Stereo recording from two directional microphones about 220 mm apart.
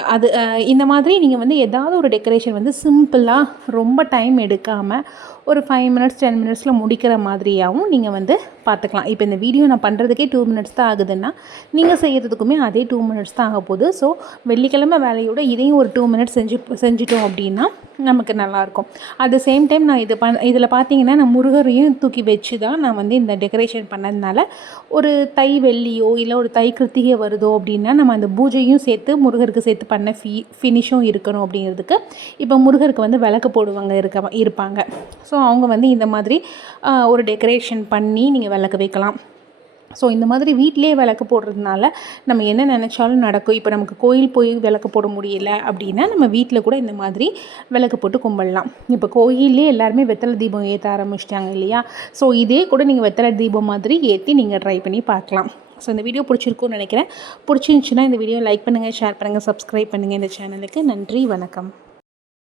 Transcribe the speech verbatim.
அது இந்த மாதிரி நீங்கள் வந்து ஏதாவது ஒரு டெக்கரேஷன் வந்து சிம்பிளாக ரொம்ப டைம் எடுக்காமல் ஒரு ஃபைவ் மினிட்ஸ் டென் மினிட்ஸில் முடிக்கிற மாதிரியாகவும் நீங்கள் வந்து பார்த்துக்கலாம். இப்போ இந்த வீடியோ நான் பண்ணுறதுக்கே டூ மினிட்ஸ் தான் ஆகுதுன்னா நீங்கள் செய்கிறதுக்குமே அதே டூ மினிட்ஸ் தான் ஆக போகுது. ஸோ வெள்ளிக்கிழமை வேலையோடு இதையும் ஒரு டூ மினிட்ஸ் செஞ்சு செஞ்சிட்டோம் அப்படின்னா நமக்கு நல்லாயிருக்கும். அட் த சேம் டைம் நான் இது பண் இதில் பார்த்தீங்கன்னா நான் முருகரையும் தூக்கி வச்சு தான் நான் வந்து இந்த டெக்கரேஷன் பண்ணதுனால ஒரு தை வெள்ளியோ இல்லை ஒரு தை கிருத்திகை வருதோ அப்படின்னா நம்ம அந்த பூஜையும் சேர்த்து முருகருக்கு சேர்த்து பண்ண ஃபீ ஃபினிஷும் இருக்கணும் அப்படிங்கிறதுக்கு இப்போ முருகருக்கு வந்து விளக்கு போடுவாங்க இருக்க இருப்பாங்க. ஸோ அவங்க வந்து இந்த மாதிரி ஒரு டெக்கரேஷன் பண்ணி நீங்கள் விளக்கு வைக்கலாம். ஸோ இந்த மாதிரி வீட்டிலே விளக்கு போடுறதுனால நம்ம என்ன நினச்சாலும் நடக்கும். இப்போ நமக்கு கோயில் போய் விளக்கு போட முடியல அப்படின்னா நம்ம வீட்டில் கூட இந்த மாதிரி விளக்கு போட்டு கும்பிடலாம். இப்போ கோயிலே எல்லாருமே வெத்தலை தீபம் ஏற்ற ஆரம்பிச்சிட்டாங்க இல்லையா? ஸோ இதே கூட நீங்கள் வெத்தலை தீபம் மாதிரி ஏற்றி நீங்கள் ட்ரை பண்ணி பார்க்கலாம். ஸோ இந்த வீடியோ பிடிச்சிருக்குன்னு நினைக்கிறேன். பிடிச்சிருந்துச்சுன்னா இந்த வீடியோ லைக் பண்ணுங்கள், ஷேர் பண்ணுங்கள், சப்ஸ்கிரைப் பண்ணுங்கள் இந்த சேனலுக்கு. நன்றி, வணக்கம்.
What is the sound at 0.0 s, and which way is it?
A woman's voice, 25° right (ahead or behind).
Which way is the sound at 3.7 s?
10° right (ahead or behind).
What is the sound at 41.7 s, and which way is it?
Speech, 20° right (ahead or behind).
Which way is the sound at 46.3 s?
Centre (ahead or behind).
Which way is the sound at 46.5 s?
20° right (ahead or behind).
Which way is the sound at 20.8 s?
20° right (ahead or behind).